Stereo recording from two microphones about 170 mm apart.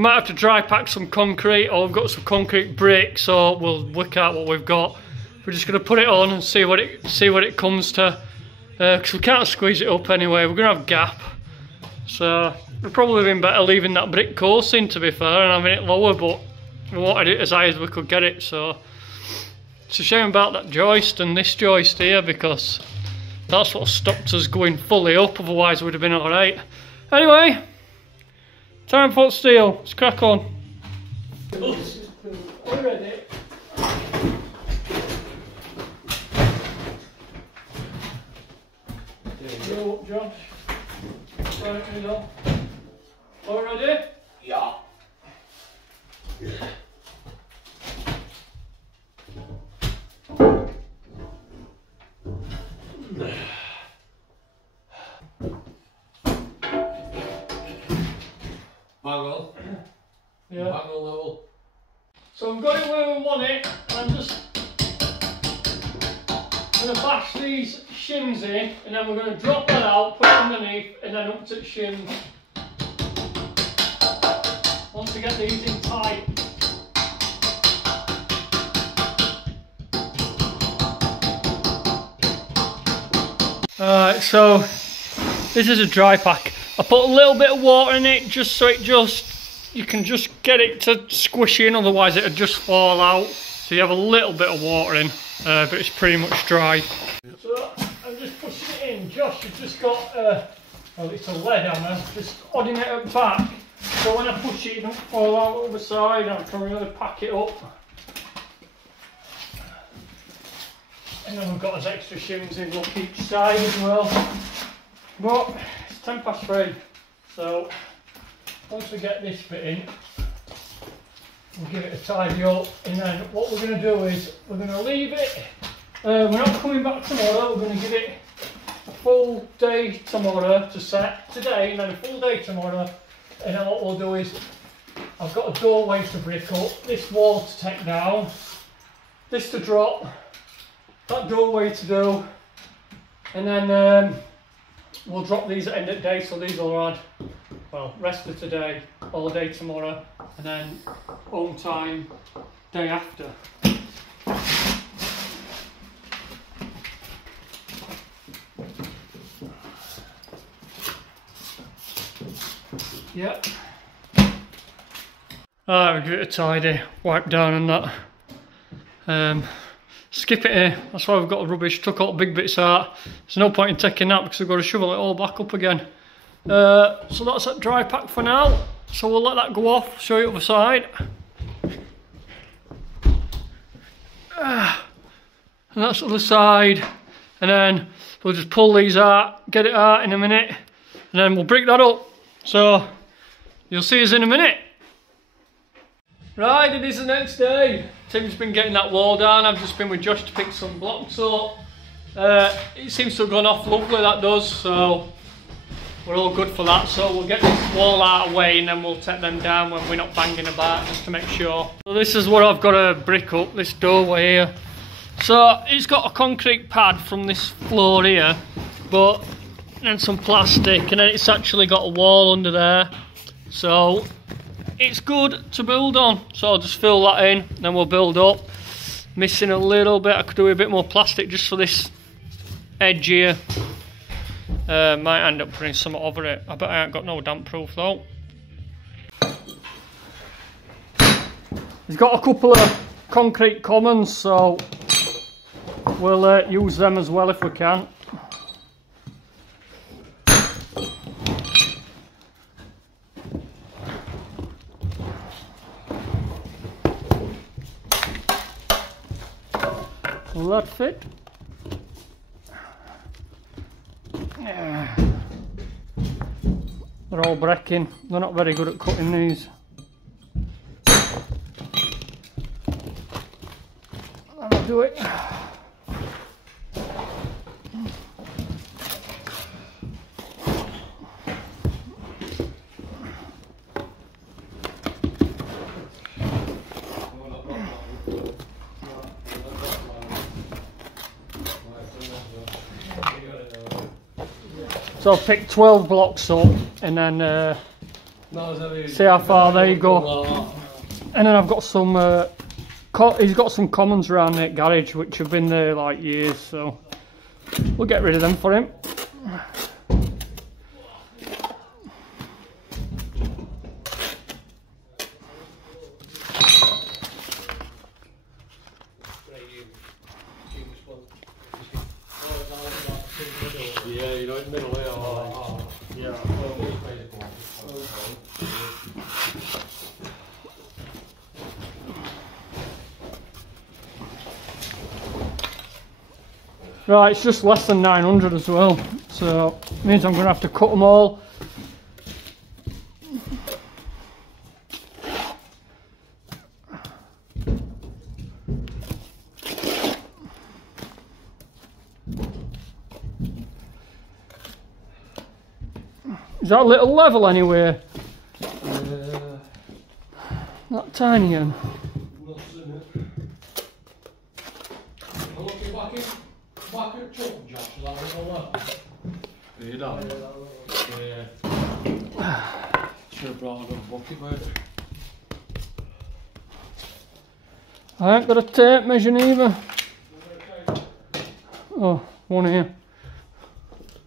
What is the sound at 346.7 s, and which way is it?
Horse, 25° right (ahead or behind).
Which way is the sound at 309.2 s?
25° right (ahead or behind).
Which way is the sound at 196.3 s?
10° right (ahead or behind).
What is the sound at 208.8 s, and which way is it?
A man's voice, 10° right (ahead or behind).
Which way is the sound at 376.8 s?
20° right (ahead or behind).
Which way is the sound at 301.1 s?
25° right (ahead or behind).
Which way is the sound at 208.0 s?
Centre (ahead or behind).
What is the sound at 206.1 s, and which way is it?
Speech, 5° left (ahead or behind).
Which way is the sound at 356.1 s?
25° right (ahead or behind).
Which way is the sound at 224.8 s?
5° right (ahead or behind).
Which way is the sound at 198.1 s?
5° right (ahead or behind).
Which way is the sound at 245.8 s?
20° right (ahead or behind).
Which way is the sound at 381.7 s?
25° right (ahead or behind).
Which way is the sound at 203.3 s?
Centre (ahead or behind).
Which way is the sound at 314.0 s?
5° right (ahead or behind).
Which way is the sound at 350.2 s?
25° right (ahead or behind).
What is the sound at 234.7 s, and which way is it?
Speech, 5° left (ahead or behind).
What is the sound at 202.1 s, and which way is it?
A man's voice, 5° right (ahead or behind).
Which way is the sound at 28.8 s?
5° left (ahead or behind).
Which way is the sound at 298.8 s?
25° right (ahead or behind).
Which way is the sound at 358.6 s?
20° right (ahead or behind).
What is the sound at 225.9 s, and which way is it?
Speech, 5° left (ahead or behind).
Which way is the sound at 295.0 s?
25° right (ahead or behind).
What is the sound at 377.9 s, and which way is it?
Speech, 25° right (ahead or behind).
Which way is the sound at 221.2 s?
25° right (ahead or behind).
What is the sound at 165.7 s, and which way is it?
Speech, 5° right (ahead or behind).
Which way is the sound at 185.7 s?
10° left (ahead or behind).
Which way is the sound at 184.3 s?
20° left (ahead or behind).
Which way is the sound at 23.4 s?
Centre (ahead or behind).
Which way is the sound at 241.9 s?
20° right (ahead or behind).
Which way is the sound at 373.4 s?
Centre (ahead or behind).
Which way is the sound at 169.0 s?
5° right (ahead or behind).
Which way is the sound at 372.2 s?
25° right (ahead or behind).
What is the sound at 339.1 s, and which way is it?
Speech, 25° right (ahead or behind).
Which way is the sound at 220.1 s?
5° left (ahead or behind).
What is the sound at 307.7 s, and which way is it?
Speech, 25° right (ahead or behind).